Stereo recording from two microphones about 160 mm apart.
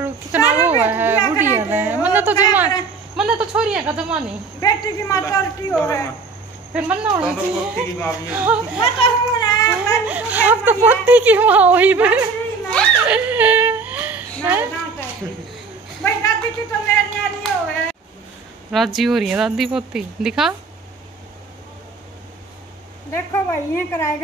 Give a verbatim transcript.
कितना वो है बुढ़िया है मन्ने तो जमा मन्ने तो छोरियां का जमा नहीं बेटी की मैच्योरिटी हो है फिर मन्ना होना चाहिए की मां भी मैं तो हूं ना अब तो पोती की मां हुई बे भाई दादी की तो मेरी न्यारी हो है राजी हो रही है दादी पोती दिखा देखो भाई ये कराएगा।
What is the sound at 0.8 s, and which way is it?
Speech, 10° right (ahead or behind).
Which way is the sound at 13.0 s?
10° right (ahead or behind).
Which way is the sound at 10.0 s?
10° right (ahead or behind).